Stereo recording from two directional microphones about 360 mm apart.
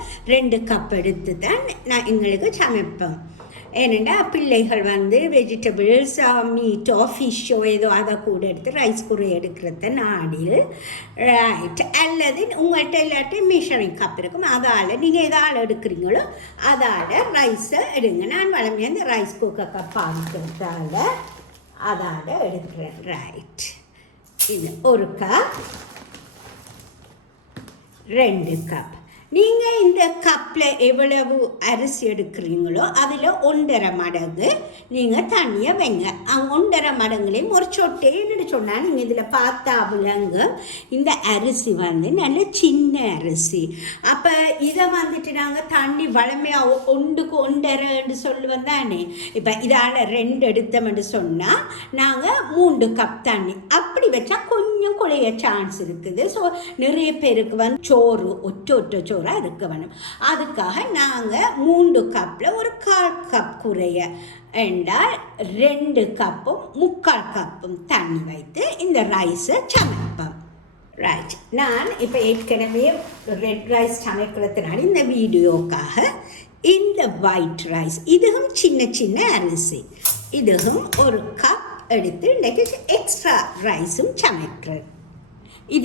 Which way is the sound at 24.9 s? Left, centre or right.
Centre.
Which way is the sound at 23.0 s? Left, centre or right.
Centre.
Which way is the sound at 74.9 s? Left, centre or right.
Left.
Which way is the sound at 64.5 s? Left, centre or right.
Centre.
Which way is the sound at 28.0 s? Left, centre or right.
Centre.